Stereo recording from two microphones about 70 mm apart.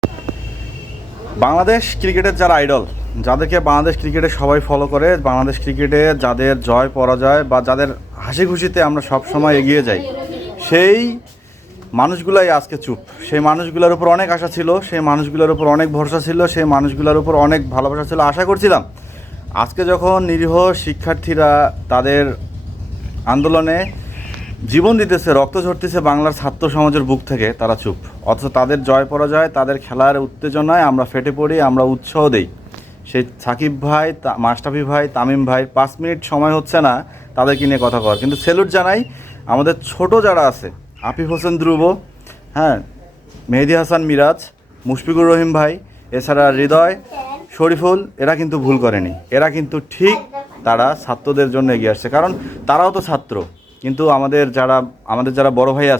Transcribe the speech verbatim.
বাংলাদেশ ক্রিকেটের যারা আইডল, যাদেরকে বাংলাদেশ ক্রিকেটে সবাই ফলো করে, বাংলাদেশ ক্রিকেটে যাদের জয় পরাজয় বা যাদের হাসি খুশিতে আমরা সব সময় এগিয়ে যাই, সেই মানুষগুলাই আজকে চুপ। সেই মানুষগুলোর উপর অনেক আশা ছিল, সেই মানুষগুলোর উপর অনেক ভরসা ছিল, সেই মানুষগুলোর উপর অনেক ভালোবাসা ছিল। আশা করছিলাম আজকে যখন নিরীহ শিক্ষার্থীরা তাদের আন্দোলনে জীবন দিতেছে, রক্ত ঝরতেছে বাংলার ছাত্র সমাজের বুক থেকে, তারা চুপ। অথচ তাদের জয় পরাজয়, তাদের খেলার উত্তেজনায় আমরা ফেটে পড়ি, আমরা উৎসাহ দেই। সেই সাকিব ভাই, মাশরাফি ভাই, তামিম ভাই পাঁচ মিনিট সময় হচ্ছে না তাদেরকে নিয়ে কথা কর। কিন্তু স্যালুট জানাই আমাদের ছোট যারা আছে, আফিফ হোসেন ধ্রুব, হ্যাঁ, মেহেদি হাসান মিরাজ, মুশফিকুর রহিম ভাই, এছাড়া হৃদয়, শরীফুল, এরা কিন্তু ভুল করেনি। এরা কিন্তু ঠিক তারা ছাত্রদের জন্য এগিয়ে আসছে, কারণ তারাও তো ছাত্র। কিন্তু আমাদের যারা আমাদের যারা বড় ভাই আছে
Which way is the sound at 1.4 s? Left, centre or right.
Left.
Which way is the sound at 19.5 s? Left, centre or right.
Left.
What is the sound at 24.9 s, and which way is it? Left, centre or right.
A man's voice, left.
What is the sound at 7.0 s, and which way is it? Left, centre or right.
A man's voice, left.